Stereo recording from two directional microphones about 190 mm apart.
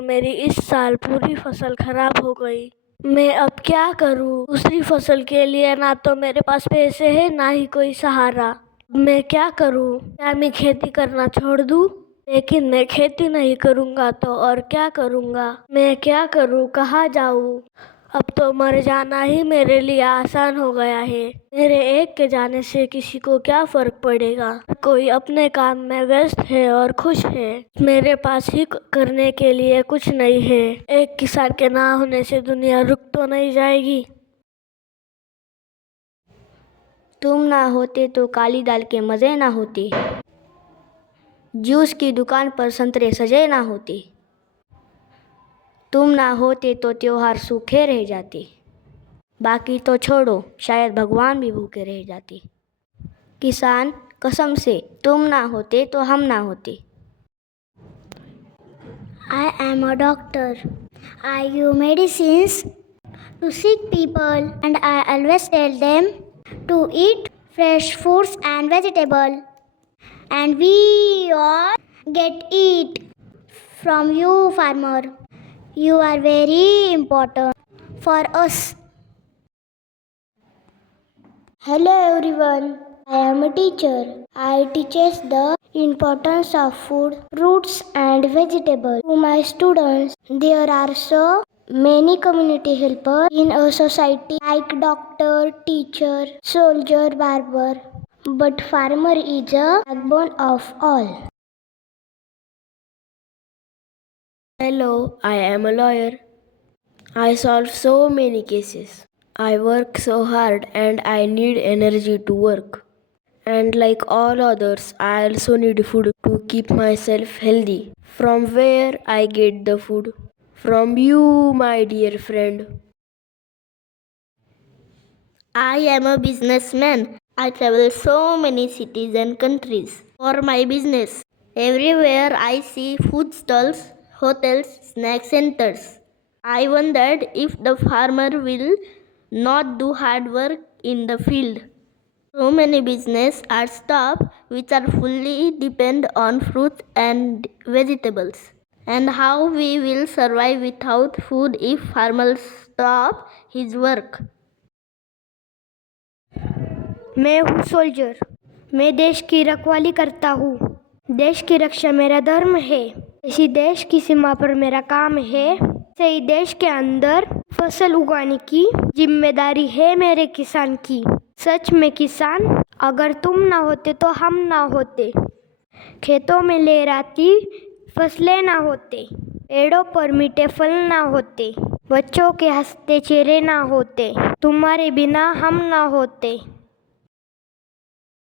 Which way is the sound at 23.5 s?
55° left (ahead or behind).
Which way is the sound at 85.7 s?
45° left (ahead or behind).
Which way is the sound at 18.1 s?
60° left (ahead or behind).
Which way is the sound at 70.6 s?
60° left (ahead or behind).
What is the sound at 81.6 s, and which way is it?
A child's voice, 35° left (ahead or behind).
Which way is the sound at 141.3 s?
35° left (ahead or behind).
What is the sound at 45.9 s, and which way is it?
A woman's voice, 60° left (ahead or behind).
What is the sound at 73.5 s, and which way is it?
A woman's voice, 55° left (ahead or behind).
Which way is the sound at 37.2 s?
55° left (ahead or behind).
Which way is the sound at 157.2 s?
70° left (ahead or behind).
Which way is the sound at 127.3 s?
35° left (ahead or behind).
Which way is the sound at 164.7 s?
70° left (ahead or behind).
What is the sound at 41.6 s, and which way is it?
A woman's voice, 60° left (ahead or behind).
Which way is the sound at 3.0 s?
50° left (ahead or behind).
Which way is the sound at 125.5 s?
75° left (ahead or behind).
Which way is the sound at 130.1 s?
55° left (ahead or behind).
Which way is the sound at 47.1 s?
55° left (ahead or behind).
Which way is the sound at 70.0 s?
60° left (ahead or behind).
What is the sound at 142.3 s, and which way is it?
A woman's voice, 50° left (ahead or behind).